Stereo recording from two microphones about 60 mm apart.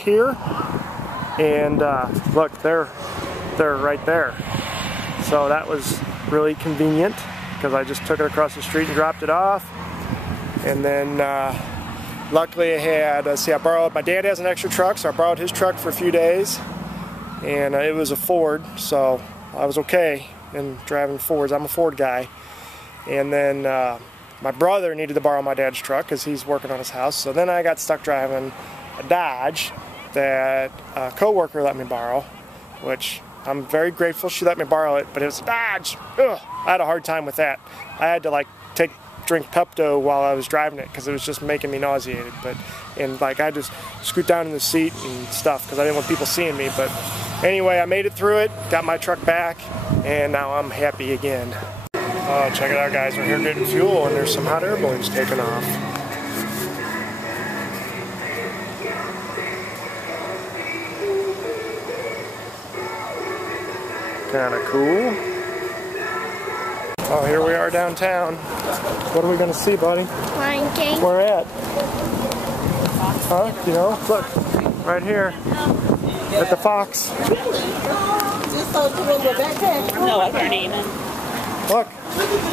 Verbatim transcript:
here, and uh, look, they're they're right there. So that was really convenient because I just took it across the street and dropped it off. And then uh, luckily I had, uh, see I borrowed, my dad has an extra truck, so I borrowed his truck for a few days, and uh, it was a Ford, so I was okay in driving Fords. I'm a Ford guy. And then uh, my brother needed to borrow my dad's truck because he's working on his house, so then I got stuck driving a Dodge that a co-worker let me borrow, which I'm very grateful she let me borrow it, but it was a Dodge. Ugh, I had a hard time with that. I had to like take drink Pepto while I was driving it because it was just making me nauseated. But and like I just scoot down in the seat and stuff because I didn't want people seeing me. But anyway, I made it through it, got my truck back, and now I'm happy again. Oh, check it out, guys. We're here getting fuel, and there's some hot air balloons taking off. Kind of cool. Oh, here we are downtown. What are we going to see, buddy? Lion King. Where at? Huh? You know? Look. Right here. At the Fox. Really? Just so to remember that. No, I can't even. Look.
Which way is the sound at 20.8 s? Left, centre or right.
Centre.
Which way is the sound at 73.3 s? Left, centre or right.
Centre.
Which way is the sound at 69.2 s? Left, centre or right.
Left.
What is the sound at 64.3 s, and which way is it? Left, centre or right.
Speech, centre.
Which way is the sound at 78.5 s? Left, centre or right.
Right.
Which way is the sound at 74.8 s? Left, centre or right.
Centre.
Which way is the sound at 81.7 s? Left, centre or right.
Centre.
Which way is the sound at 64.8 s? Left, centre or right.
Left.